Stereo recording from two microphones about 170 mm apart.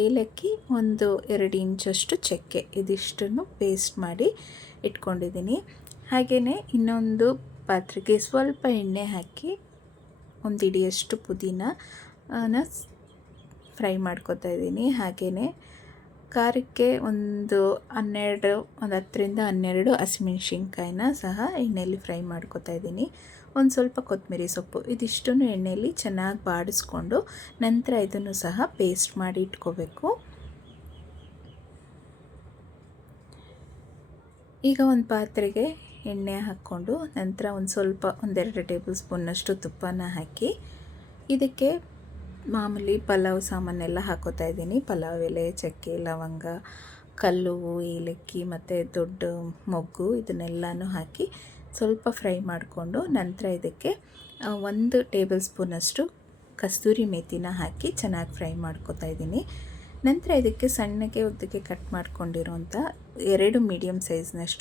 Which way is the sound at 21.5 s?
20° left (ahead or behind).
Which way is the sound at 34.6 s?
20° left (ahead or behind).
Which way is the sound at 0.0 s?
25° left (ahead or behind).